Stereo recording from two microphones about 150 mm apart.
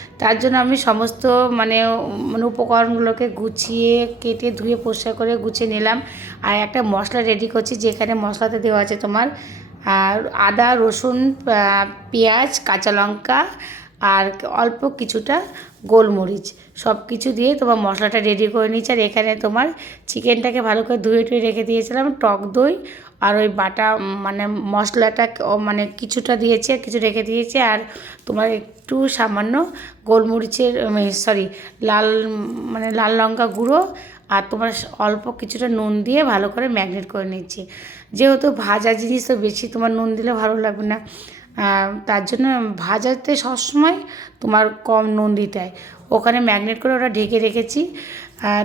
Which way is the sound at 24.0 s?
5° right (ahead or behind).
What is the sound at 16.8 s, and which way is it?
A woman's voice, 15° right (ahead or behind).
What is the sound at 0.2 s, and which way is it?
A woman's voice, 20° right (ahead or behind).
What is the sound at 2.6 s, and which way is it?
A woman's voice, 20° right (ahead or behind).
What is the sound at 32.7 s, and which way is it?
A woman's voice, 20° right (ahead or behind).